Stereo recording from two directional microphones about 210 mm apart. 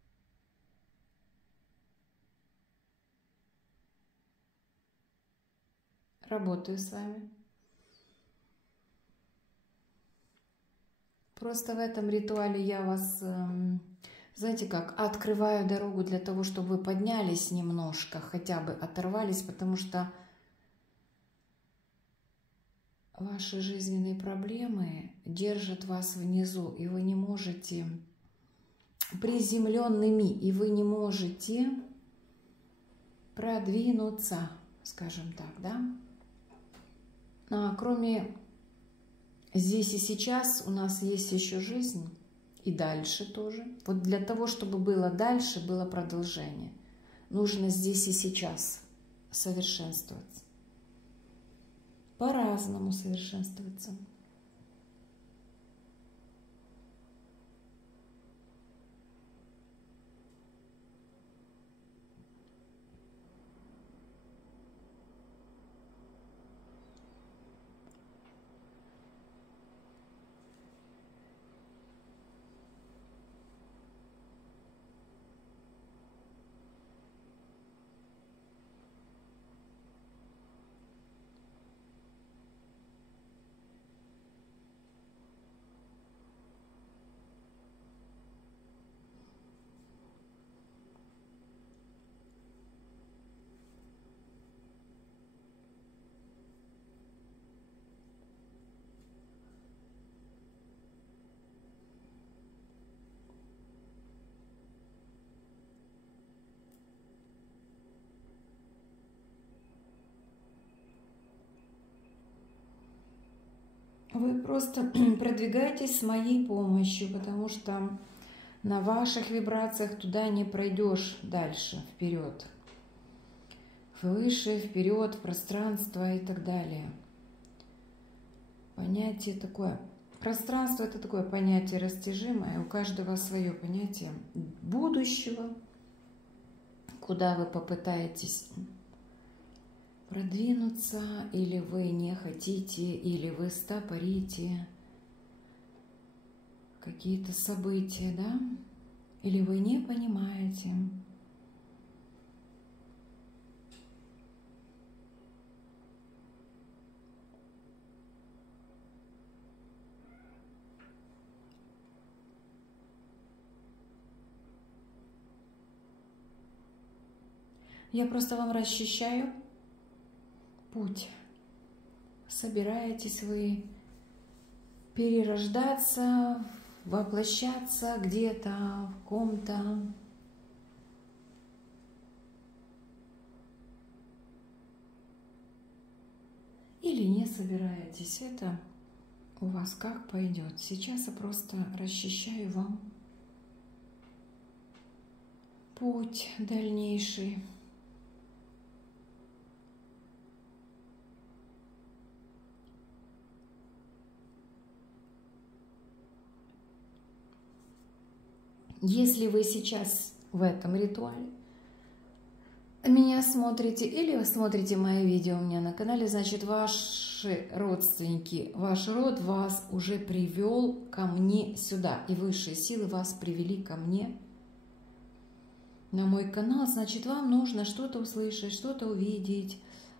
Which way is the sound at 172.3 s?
20° left (ahead or behind).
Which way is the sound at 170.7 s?
20° left (ahead or behind).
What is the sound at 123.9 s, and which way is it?
A woman's voice, 20° left (ahead or behind).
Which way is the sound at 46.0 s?
15° left (ahead or behind).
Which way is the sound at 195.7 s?
25° left (ahead or behind).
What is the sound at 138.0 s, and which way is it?
Speech, 20° left (ahead or behind).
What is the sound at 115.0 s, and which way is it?
A woman's voice, 25° left (ahead or behind).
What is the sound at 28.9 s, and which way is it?
Speech, 20° left (ahead or behind).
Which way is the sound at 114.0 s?
25° left (ahead or behind).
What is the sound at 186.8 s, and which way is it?
A woman's voice, 25° left (ahead or behind).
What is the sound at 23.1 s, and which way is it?
A woman's voice, 20° left (ahead or behind).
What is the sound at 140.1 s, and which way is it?
A woman's voice, 20° left (ahead or behind).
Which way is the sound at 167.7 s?
25° left (ahead or behind).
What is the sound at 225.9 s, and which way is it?
A woman's voice, 20° left (ahead or behind).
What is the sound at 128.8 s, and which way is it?
A woman's voice, 20° left (ahead or behind).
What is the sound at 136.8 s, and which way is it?
Speech, 20° left (ahead or behind).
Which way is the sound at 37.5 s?
20° left (ahead or behind).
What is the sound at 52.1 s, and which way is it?
A woman's voice, 25° left (ahead or behind).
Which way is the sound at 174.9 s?
20° left (ahead or behind).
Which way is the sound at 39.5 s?
20° left (ahead or behind).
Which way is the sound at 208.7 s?
25° left (ahead or behind).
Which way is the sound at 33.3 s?
20° left (ahead or behind).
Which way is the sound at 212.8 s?
20° left (ahead or behind).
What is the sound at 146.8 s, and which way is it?
A woman's voice, 20° left (ahead or behind).